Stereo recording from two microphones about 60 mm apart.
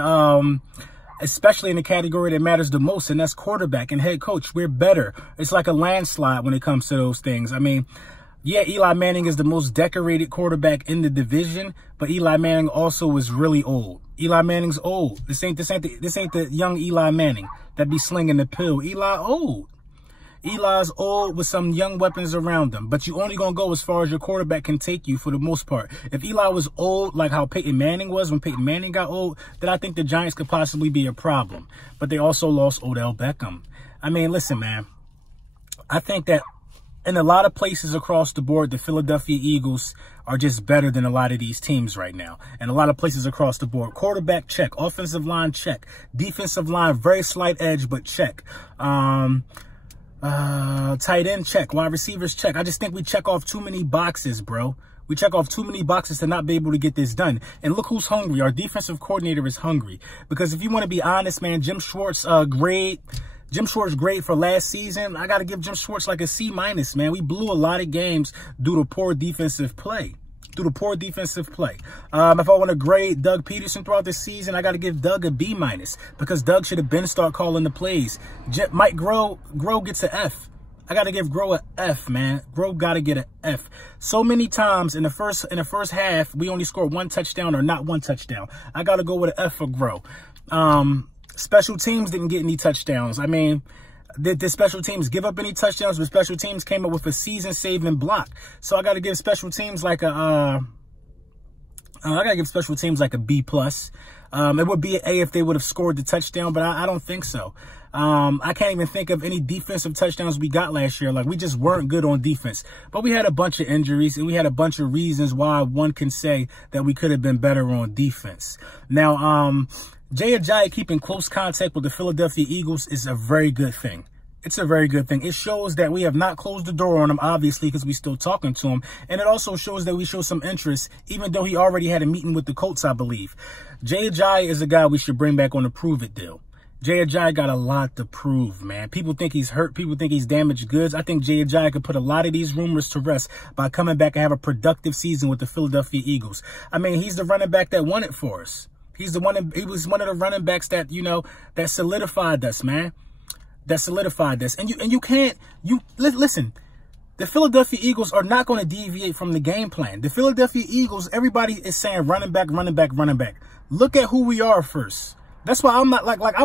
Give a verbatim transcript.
um, especially in the category that matters the most, and that's quarterback and head coach. We're better. It's like a landslide when it comes to those things. I mean, yeah, Eli Manning is the most decorated quarterback in the division, but Eli Manning also is really old. Eli Manning's old. This ain't this ain't the, this ain't the young Eli Manning that be slinging the pill. Eli old. Eli's old with some young weapons around him, but you only gonna go as far as your quarterback can take you for the most part. If Eli was old like how Peyton Manning was when Peyton Manning got old, then I think the Giants could possibly be a problem. But they also lost Odell Beckham. I mean, listen, man. I think that in a lot of places across the board, the Philadelphia Eagles are just better than a lot of these teams right now. And a lot of places across the board. Quarterback, check. Offensive line, check. Defensive line, very slight edge, but check. Um... Uh, tight end, check. Wide receivers, check. I just think we check off too many boxes, bro. We check off too many boxes to not be able to get this done. And look who's hungry. Our defensive coordinator is hungry. Because if you want to be honest, man, Jim Schwartz, uh, grade, Jim Schwartz grade for last season. I got to give Jim Schwartz like a C minus, man. We blew a lot of games due to poor defensive play. Due to poor defensive play. Um, if I want to grade Doug Peterson throughout the season, I got to give Doug a B minus because Doug should have been start calling the plays. Je Mike Groh, Groh gets an F. I got to give Groh a F, man. Groh got to get an F. So many times in the first in the first half, we only scored one touchdown or not one touchdown. I got to go with an F for Groh. Um, special teams didn't get any touchdowns. I mean, Did the special teams give up any touchdowns? But special teams came up with a season-saving block. So I got to give special teams like a, uh, uh, I got to give special teams like a B plus. Um, it would be an A if they would have scored the touchdown, but I, I don't think so. Um, I can't even think of any defensive touchdowns we got last year. Like, we just weren't good on defense. But we had a bunch of injuries, and we had a bunch of reasons why one can say that we could have been better on defense. Now, um... Jay Ajayi keeping close contact with the Philadelphia Eagles is a very good thing. It's a very good thing. It shows that we have not closed the door on him, obviously, because we're still talking to him. And it also shows that we show some interest, even though he already had a meeting with the Colts, I believe. Jay Ajayi is a guy we should bring back on a prove-it deal. Jay Ajayi got a lot to prove, man. People think he's hurt. People think he's damaged goods. I think Jay Ajayi could put a lot of these rumors to rest by coming back and have a productive season with the Philadelphia Eagles. I mean, he's the running back that won it for us. He's the one, that, he was one of the running backs that, you know, that solidified us, man. That solidified us. And you, and you can't, you, li listen, the Philadelphia Eagles are not going to deviate from the game plan. The Philadelphia Eagles, everybody is saying running back, running back, running back. Look at who we are first. That's why I'm not like, like, I'm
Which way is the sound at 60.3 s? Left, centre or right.
Right.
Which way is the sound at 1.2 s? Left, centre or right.
Right.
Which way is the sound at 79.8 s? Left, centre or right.
Right.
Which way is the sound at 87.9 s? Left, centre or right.
Right.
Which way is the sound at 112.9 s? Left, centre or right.
Right.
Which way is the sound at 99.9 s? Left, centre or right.
Right.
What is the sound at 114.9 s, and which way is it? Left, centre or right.
A man's voice, right.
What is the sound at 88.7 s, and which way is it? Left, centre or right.
Speech, right.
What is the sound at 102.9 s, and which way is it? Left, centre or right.
A man's voice, right.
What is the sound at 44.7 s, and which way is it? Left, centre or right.
Speech, right.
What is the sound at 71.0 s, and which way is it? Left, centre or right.
Speech, right.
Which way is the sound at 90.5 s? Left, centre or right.
Right.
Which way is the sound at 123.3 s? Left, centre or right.
Right.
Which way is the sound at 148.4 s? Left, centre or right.
Right.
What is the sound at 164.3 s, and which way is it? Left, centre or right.
A man's voice, right.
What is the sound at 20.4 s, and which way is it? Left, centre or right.
Speech, right.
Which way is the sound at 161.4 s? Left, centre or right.
Right.